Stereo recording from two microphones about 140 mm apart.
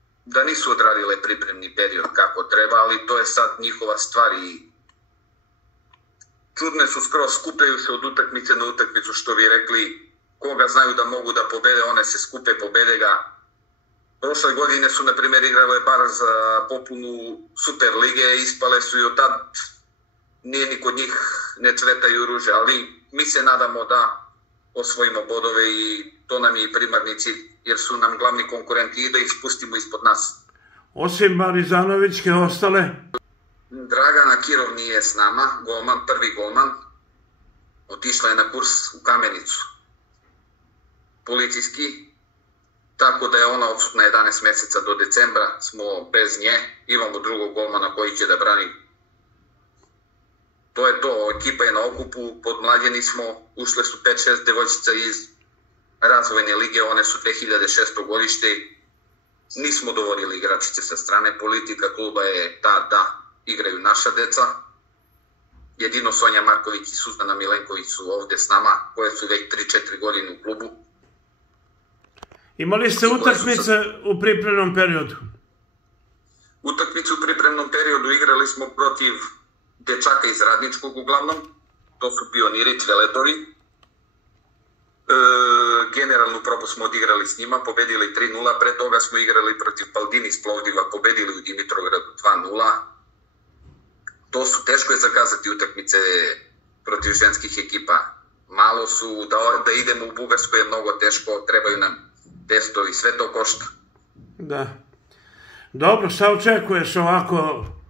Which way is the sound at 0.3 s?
25° left (ahead or behind).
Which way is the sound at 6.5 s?
25° left (ahead or behind).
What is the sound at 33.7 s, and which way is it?
A man's voice, 30° left (ahead or behind).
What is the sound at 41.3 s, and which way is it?
A man's voice, 25° left (ahead or behind).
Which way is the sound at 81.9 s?
30° left (ahead or behind).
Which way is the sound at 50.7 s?
30° left (ahead or behind).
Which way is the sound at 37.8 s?
30° left (ahead or behind).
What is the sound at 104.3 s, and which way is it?
Speech, 25° right (ahead or behind).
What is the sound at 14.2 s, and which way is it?
A man's voice, 25° left (ahead or behind).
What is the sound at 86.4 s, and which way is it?
Speech, 25° left (ahead or behind).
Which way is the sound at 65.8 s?
30° left (ahead or behind).